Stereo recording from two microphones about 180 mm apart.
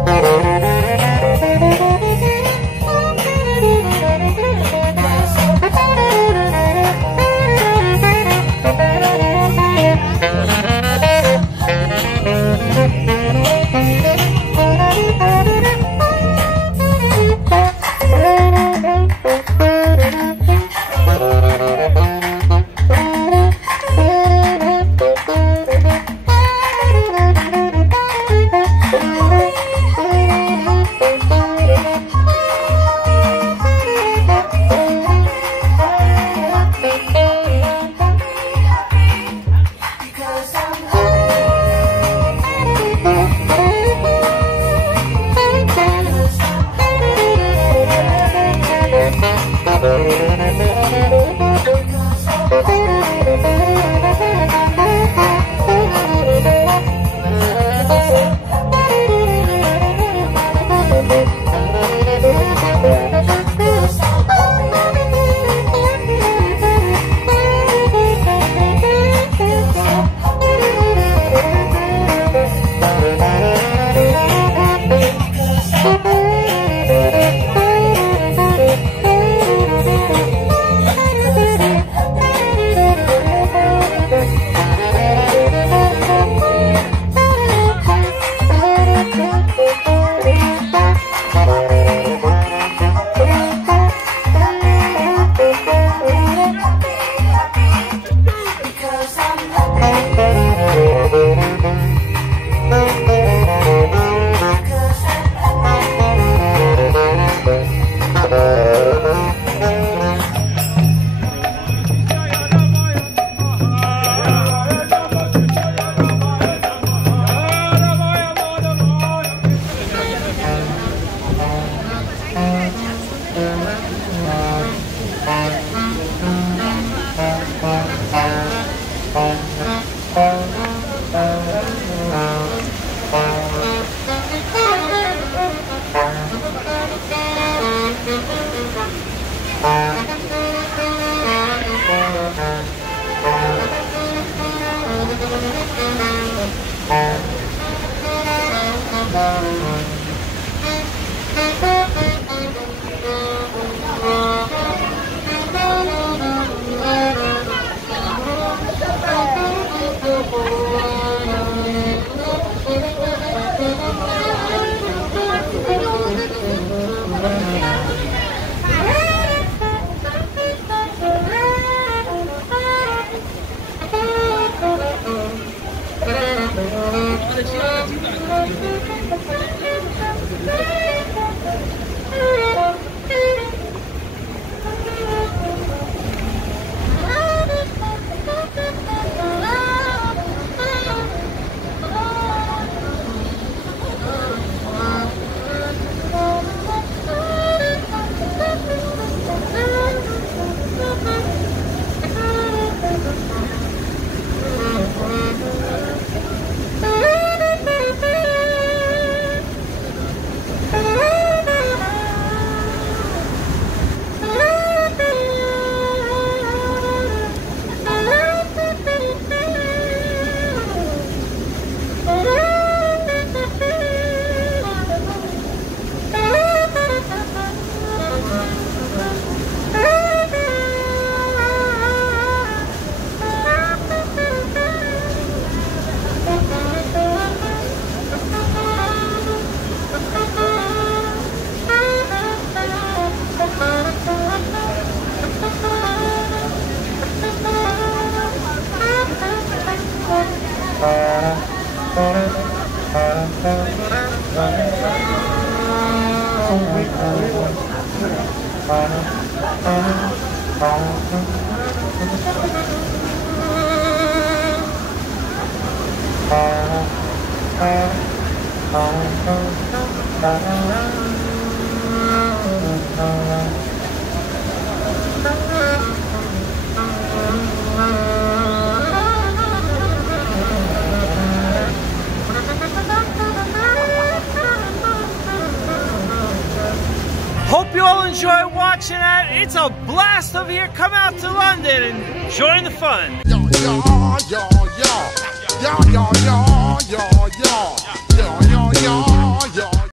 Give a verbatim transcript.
Hope you all enjoy watching that. It's a blast over here. Come out to London and join the fun. Yo, yo, yo, yo, yo, yo, yo, yo, yo, yo, yo, yo, yo.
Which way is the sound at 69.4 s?
35° right (ahead or behind).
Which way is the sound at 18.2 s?
Centre (ahead or behind).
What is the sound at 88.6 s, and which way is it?
Music, 25° right (ahead or behind).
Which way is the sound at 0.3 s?
10° right (ahead or behind).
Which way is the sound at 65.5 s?
25° right (ahead or behind).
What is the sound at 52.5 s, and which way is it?
Music, 20° right (ahead or behind).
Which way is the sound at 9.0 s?
30° right (ahead or behind).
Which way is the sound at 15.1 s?
20° right (ahead or behind).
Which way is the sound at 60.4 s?
30° right (ahead or behind).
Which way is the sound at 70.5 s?
20° right (ahead or behind).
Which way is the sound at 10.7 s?
5° right (ahead or behind).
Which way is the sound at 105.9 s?
15° right (ahead or behind).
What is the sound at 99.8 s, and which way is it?
Music, 15° right (ahead or behind).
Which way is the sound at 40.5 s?
25° right (ahead or behind).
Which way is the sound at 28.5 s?
15° right (ahead or behind).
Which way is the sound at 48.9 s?
30° right (ahead or behind).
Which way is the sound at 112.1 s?
Centre (ahead or behind).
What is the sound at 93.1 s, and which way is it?
Music, 20° right (ahead or behind).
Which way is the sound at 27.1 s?
15° right (ahead or behind).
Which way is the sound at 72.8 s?
25° right (ahead or behind).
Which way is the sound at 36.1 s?
20° right (ahead or behind).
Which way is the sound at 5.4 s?
25° right (ahead or behind).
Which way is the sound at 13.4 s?
35° right (ahead or behind).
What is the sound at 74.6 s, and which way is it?
Music, 20° right (ahead or behind).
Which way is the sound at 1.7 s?
40° right (ahead or behind).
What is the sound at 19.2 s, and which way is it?
Music, 15° right (ahead or behind).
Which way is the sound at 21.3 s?
30° right (ahead or behind).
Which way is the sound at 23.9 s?
25° right (ahead or behind).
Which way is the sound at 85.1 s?
25° right (ahead or behind).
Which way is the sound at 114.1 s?
Centre (ahead or behind).